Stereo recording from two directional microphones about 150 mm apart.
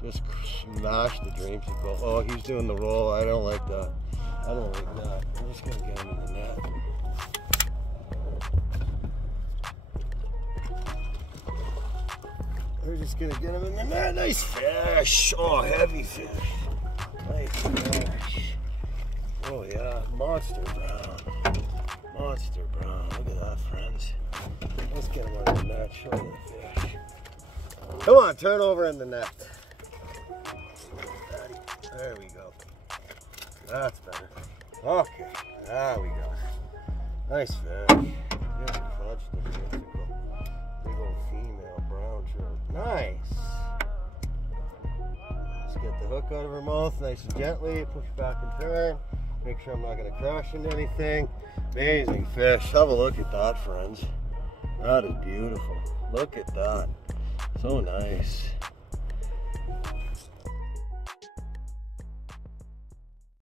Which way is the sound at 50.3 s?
15° left (ahead or behind).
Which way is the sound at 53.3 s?
Centre (ahead or behind).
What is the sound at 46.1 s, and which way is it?
Speech, 15° left (ahead or behind).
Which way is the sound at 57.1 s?
Centre (ahead or behind).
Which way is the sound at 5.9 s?
Centre (ahead or behind).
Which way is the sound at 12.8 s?
60° left (ahead or behind).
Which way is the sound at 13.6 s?
45° left (ahead or behind).